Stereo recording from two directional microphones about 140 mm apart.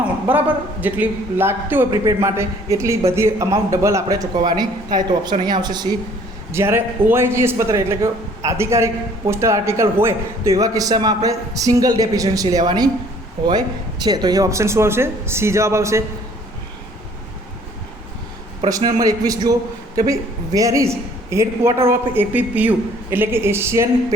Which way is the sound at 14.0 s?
30° right (ahead or behind).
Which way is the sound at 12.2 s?
30° right (ahead or behind).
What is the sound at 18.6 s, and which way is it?
A man's voice, 25° right (ahead or behind).